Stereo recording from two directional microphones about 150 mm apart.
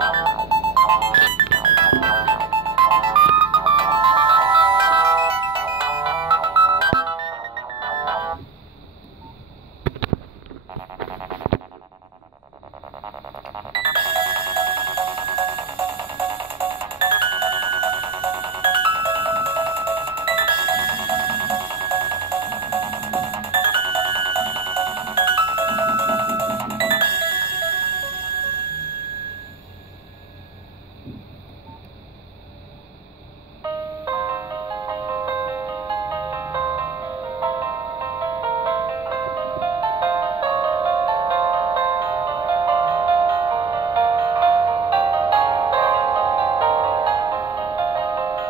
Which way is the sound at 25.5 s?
15° right (ahead or behind).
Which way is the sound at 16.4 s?
15° right (ahead or behind).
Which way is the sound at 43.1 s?
20° right (ahead or behind).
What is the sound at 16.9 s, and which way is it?
Music, 30° right (ahead or behind).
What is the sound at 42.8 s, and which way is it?
Music, 35° right (ahead or behind).